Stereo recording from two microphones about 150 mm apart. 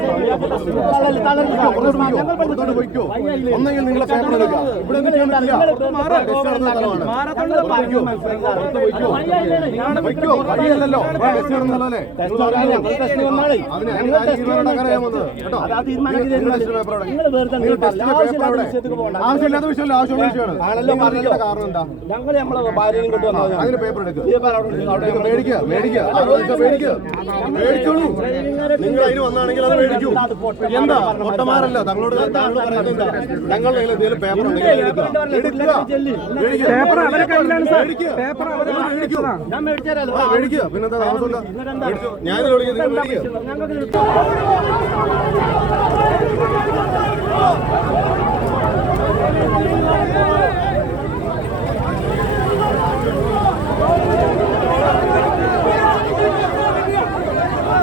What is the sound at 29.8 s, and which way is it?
A man's voice, 25° left (ahead or behind).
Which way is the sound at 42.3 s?
5° left (ahead or behind).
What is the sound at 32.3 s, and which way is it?
Speech, 70° left (ahead or behind).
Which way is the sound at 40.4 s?
20° left (ahead or behind).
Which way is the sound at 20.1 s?
25° left (ahead or behind).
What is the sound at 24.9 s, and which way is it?
A man's voice, 30° left (ahead or behind).